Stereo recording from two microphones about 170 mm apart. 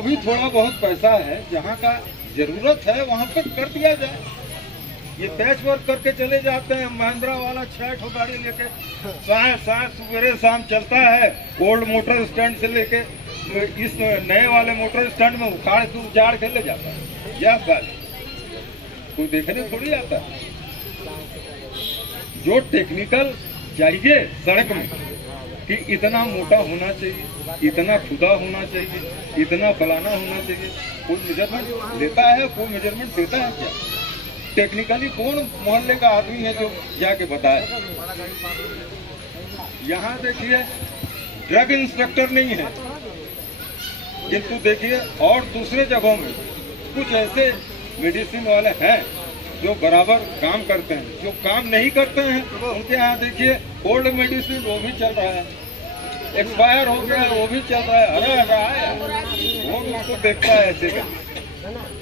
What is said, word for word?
अभी थोड़ा बहुत पैसा है, जहाँ का जरूरत है वहाँ पे कर दिया जाए। ये पैच वर्क करके चले जाते हैं। महिंद्रा वाला छह ठो गाड़ी लेके साय साय सुबेरे शाम चलता है, ओल्ड मोटर स्टैंड से लेके इस नए वाले मोटर स्टैंड में उखाड़ के उजाड़ के ले जाता है। यह बात कोई देखने थोड़ी आता है। जो टेक्निकल चाहिए सड़क में कि इतना मोटा होना चाहिए, इतना खुदा होना चाहिए, इतना फलाना होना चाहिए, कोई मेजरमेंट लेता है? कोई मेजरमेंट देता है क्या? टेक्निकली कौन मोहल्ले का आदमी है जो जाके बताए? यहाँ देखिए ड्रग इंस्पेक्टर नहीं है, किंतु देखिए और दूसरे जगहों में कुछ ऐसे मेडिसिन वाले हैं जो बराबर काम करते हैं। जो काम नहीं करते हैं उनके यहाँ देखिए ओल्ड मेडिसिन वो भी चल रहा है, एक्सपायर हो गया वो भी चल रहा है, हरा हरा है, वो उसको देखता है ऐसे का।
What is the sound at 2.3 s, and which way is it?
Speech, 40° left (ahead or behind).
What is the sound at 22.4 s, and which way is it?
Speech, 45° left (ahead or behind).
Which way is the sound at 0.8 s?
40° left (ahead or behind).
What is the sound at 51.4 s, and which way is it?
Speech, 65° left (ahead or behind).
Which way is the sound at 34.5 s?
50° left (ahead or behind).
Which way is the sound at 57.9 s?
50° left (ahead or behind).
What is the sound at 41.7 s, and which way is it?
Speech, 60° left (ahead or behind).